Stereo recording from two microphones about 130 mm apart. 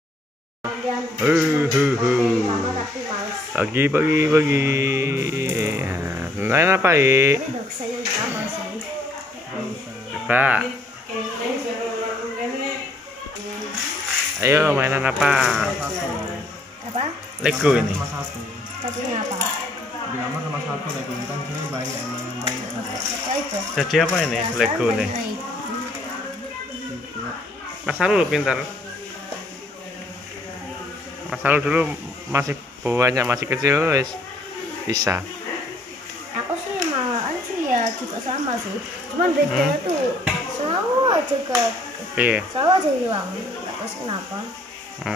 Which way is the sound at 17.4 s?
5° right (ahead or behind).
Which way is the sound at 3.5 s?
15° right (ahead or behind).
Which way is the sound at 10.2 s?
10° right (ahead or behind).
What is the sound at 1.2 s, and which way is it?
Speech, 15° right (ahead or behind).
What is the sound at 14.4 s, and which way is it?
Speech, 20° right (ahead or behind).